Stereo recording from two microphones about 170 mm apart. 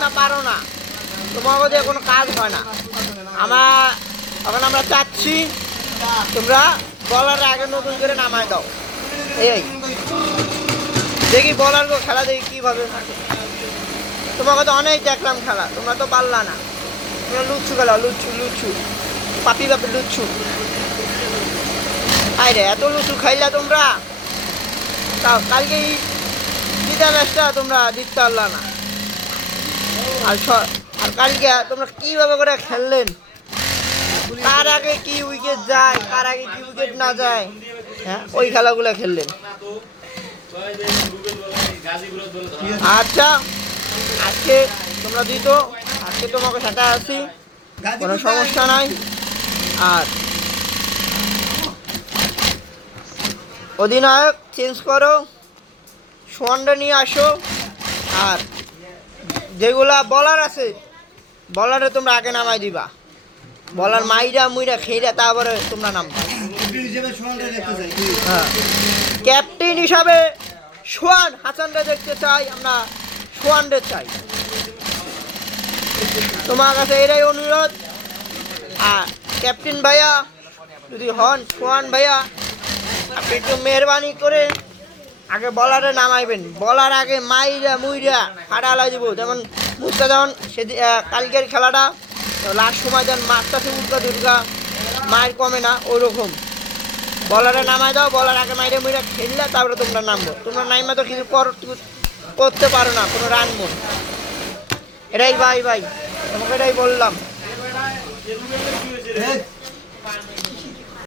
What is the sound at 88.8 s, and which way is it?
Speech, 10° left (ahead or behind).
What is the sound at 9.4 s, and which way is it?
Speech, 10° left (ahead or behind).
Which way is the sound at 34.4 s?
10° left (ahead or behind).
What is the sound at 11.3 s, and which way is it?
Speech, 5° left (ahead or behind).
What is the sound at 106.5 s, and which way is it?
Speech, 10° left (ahead or behind).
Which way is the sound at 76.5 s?
10° left (ahead or behind).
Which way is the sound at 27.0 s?
10° left (ahead or behind).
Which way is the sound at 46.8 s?
10° left (ahead or behind).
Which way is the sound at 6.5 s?
15° left (ahead or behind).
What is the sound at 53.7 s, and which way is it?
Speech, 10° left (ahead or behind).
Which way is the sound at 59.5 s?
10° left (ahead or behind).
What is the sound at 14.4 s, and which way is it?
Speech, centre (ahead or behind).